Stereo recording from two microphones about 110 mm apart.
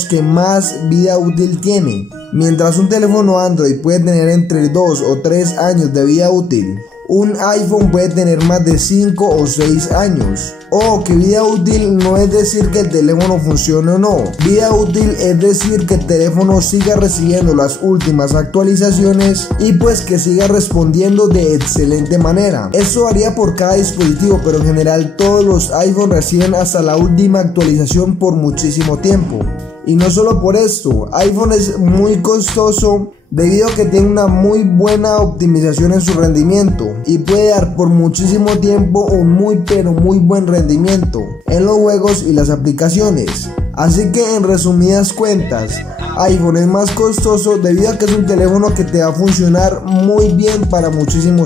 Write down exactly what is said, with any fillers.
que más vida útil tiene. Mientras un teléfono Android puede tener entre dos o tres años de vida útil, un iPhone puede tener más de cinco o seis años. Ojo, que vida útil no es decir que el teléfono funcione o no. Vida útil es decir que el teléfono siga recibiendo las últimas actualizaciones y pues que siga respondiendo de excelente manera. Eso varía por cada dispositivo, pero en general todos los iPhone reciben hasta la última actualización por muchísimo tiempo. Y no solo por esto, iPhone es muy costoso debido a que tiene una muy buena optimización en su rendimiento y puede dar por muchísimo tiempo un muy pero muy buen rendimiento en los juegos y las aplicaciones. Así que en resumidas cuentas, iPhone es más costoso debido a que es un teléfono que te va a funcionar muy bien para muchísimos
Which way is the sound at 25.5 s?
60° left (ahead or behind).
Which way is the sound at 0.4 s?
50° left (ahead or behind).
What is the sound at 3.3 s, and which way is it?
Speech, 40° left (ahead or behind).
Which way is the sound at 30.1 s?
60° left (ahead or behind).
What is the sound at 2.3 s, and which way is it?
Speech, 35° left (ahead or behind).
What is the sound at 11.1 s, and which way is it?
Speech, 50° left (ahead or behind).